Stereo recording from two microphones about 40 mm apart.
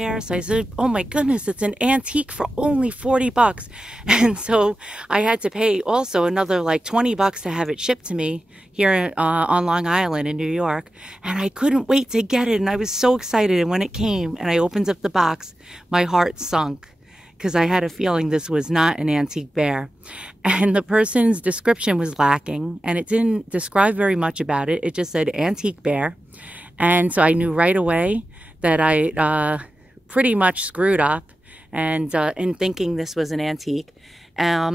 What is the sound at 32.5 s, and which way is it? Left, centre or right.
Speech, centre.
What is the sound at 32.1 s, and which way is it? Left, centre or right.
Speech, right.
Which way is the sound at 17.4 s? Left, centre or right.
Centre.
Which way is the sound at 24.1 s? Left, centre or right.
Right.